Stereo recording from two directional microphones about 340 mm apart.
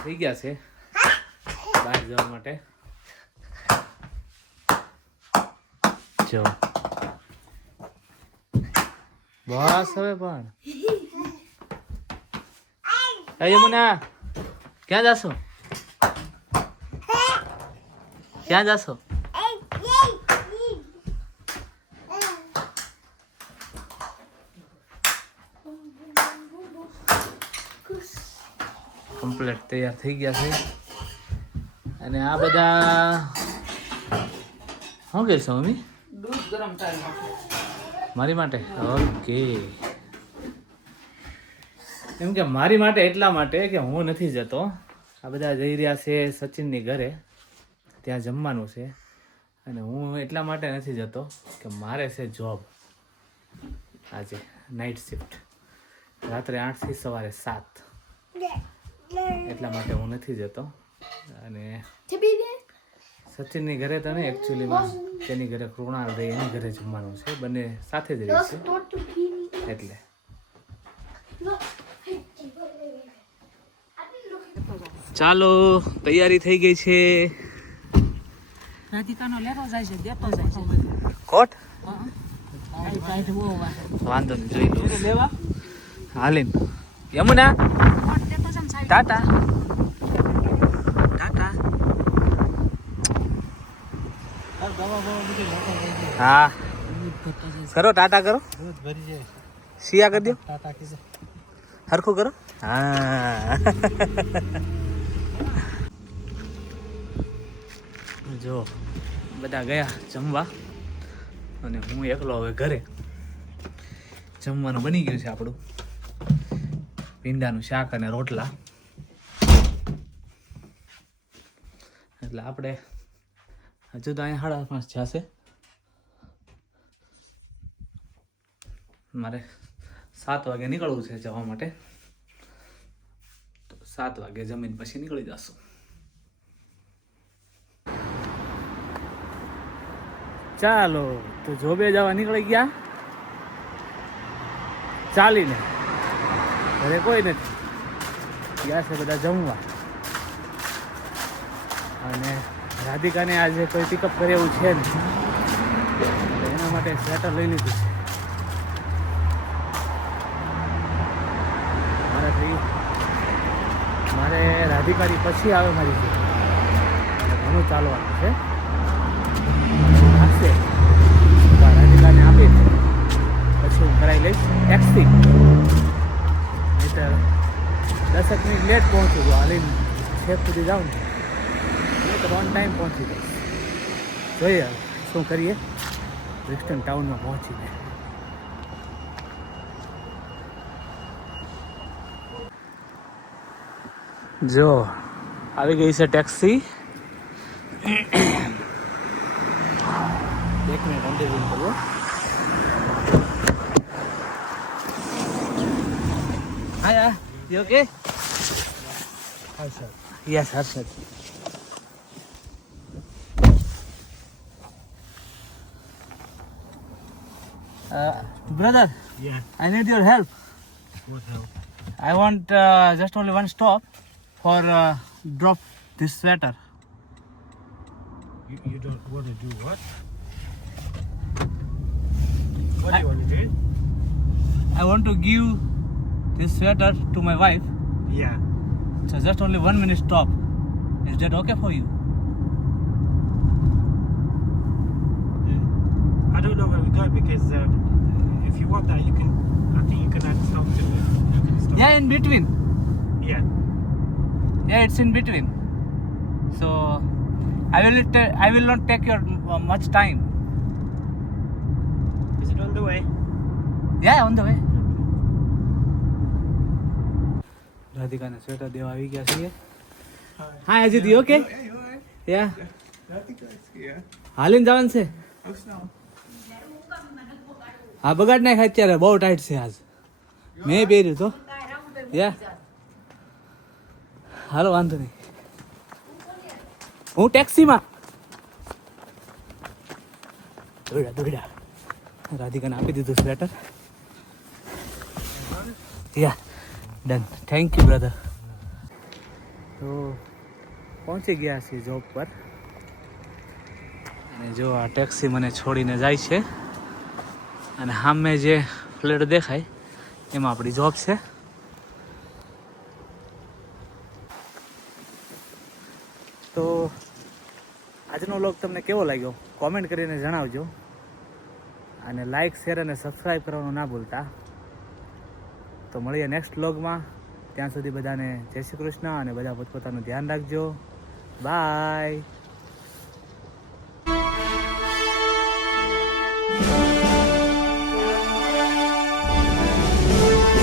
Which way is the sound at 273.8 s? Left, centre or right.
Right.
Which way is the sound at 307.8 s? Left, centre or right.
Centre.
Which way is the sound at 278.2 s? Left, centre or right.
Right.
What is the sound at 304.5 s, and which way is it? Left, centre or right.
Speech, right.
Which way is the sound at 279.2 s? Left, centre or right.
Centre.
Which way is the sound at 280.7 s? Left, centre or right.
Centre.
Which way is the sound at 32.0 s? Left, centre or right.
Centre.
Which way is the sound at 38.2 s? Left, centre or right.
Centre.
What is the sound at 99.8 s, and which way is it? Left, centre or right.
Speech, centre.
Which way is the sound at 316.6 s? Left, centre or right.
Centre.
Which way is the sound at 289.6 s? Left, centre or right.
Centre.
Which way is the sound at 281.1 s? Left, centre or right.
Centre.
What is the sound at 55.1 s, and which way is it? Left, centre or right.
Speech, centre.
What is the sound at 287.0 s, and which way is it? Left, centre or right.
Speech, centre.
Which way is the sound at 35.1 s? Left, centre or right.
Centre.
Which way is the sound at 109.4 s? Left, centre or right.
Centre.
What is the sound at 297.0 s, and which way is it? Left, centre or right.
Speech, centre.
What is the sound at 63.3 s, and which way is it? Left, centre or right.
Speech, centre.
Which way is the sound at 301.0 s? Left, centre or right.
Centre.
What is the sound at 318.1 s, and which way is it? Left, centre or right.
Speech, centre.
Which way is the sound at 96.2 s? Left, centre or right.
Centre.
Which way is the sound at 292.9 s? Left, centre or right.
Centre.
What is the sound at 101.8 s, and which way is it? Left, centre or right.
Speech, centre.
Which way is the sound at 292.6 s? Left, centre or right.
Centre.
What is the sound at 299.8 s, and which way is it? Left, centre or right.
Speech, centre.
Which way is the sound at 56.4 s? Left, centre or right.
Centre.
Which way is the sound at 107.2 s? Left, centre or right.
Centre.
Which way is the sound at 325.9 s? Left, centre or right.
Centre.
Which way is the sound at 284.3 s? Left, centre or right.
Centre.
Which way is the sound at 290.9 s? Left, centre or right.
Centre.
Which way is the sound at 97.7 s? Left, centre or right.
Centre.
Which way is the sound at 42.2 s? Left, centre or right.
Centre.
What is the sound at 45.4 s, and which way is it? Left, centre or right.
Speech, centre.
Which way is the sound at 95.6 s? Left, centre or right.
Right.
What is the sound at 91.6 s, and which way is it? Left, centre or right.
Vehicle, left.